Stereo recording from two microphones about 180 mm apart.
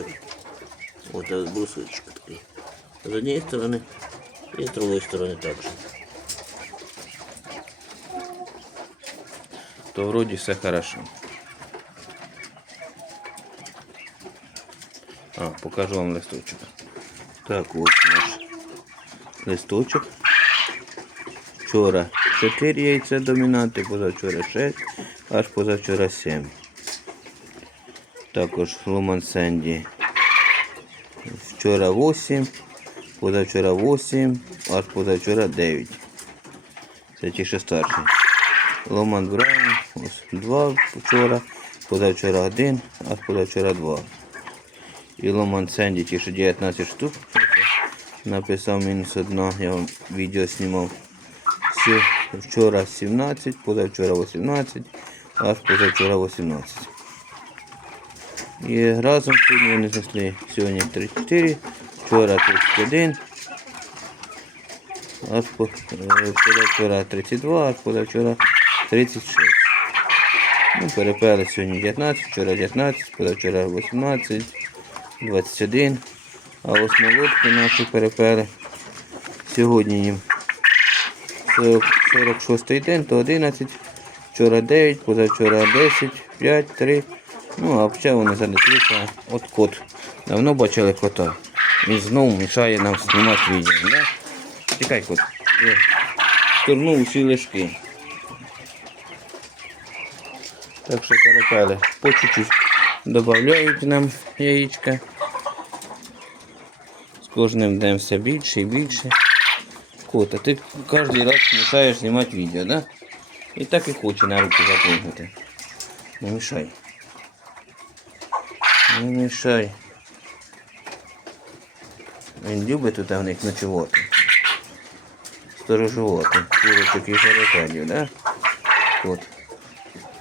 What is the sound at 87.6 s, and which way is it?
Speech, 15° right (ahead or behind).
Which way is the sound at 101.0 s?
10° right (ahead or behind).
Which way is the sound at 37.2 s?
10° right (ahead or behind).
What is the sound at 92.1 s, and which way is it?
Speech, 15° left (ahead or behind).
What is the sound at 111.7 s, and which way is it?
Speech, 20° right (ahead or behind).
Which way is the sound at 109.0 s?
5° left (ahead or behind).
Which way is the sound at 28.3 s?
5° right (ahead or behind).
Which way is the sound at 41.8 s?
15° right (ahead or behind).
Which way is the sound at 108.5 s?
20° right (ahead or behind).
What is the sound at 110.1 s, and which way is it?
Speech, 30° right (ahead or behind).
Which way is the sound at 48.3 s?
15° right (ahead or behind).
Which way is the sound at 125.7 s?
20° left (ahead or behind).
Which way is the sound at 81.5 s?
15° right (ahead or behind).